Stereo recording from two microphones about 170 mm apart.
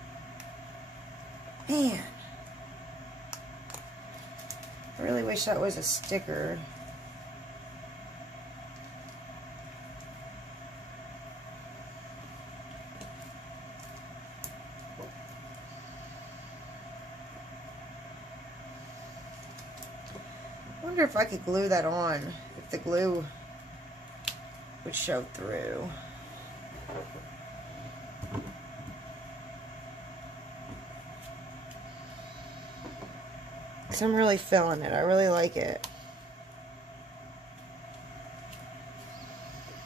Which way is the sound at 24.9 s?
10° right (ahead or behind).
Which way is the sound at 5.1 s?
20° right (ahead or behind).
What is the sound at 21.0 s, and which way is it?
Speech, 20° right (ahead or behind).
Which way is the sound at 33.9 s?
25° right (ahead or behind).